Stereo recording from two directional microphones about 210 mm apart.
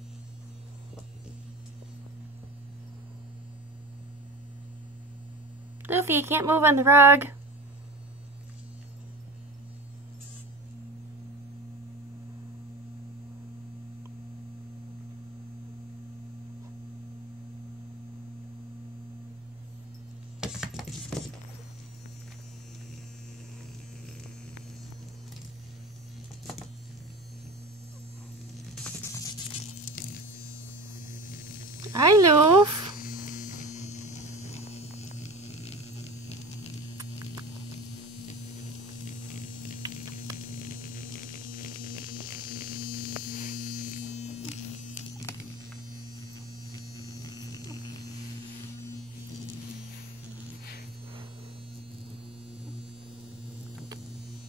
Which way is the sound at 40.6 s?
40° left (ahead or behind).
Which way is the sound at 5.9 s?
10° right (ahead or behind).